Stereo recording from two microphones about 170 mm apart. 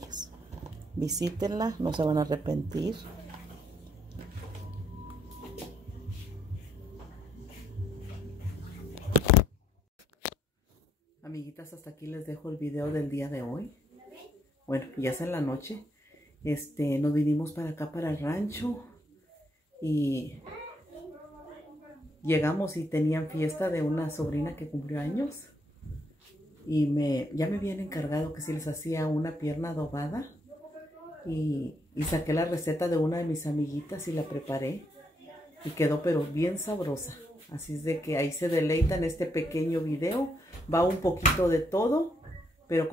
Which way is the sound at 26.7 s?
20° left (ahead or behind).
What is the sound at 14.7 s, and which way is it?
Speech, 15° left (ahead or behind).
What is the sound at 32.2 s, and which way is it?
Speech, 20° left (ahead or behind).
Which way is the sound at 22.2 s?
15° left (ahead or behind).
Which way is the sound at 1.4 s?
25° right (ahead or behind).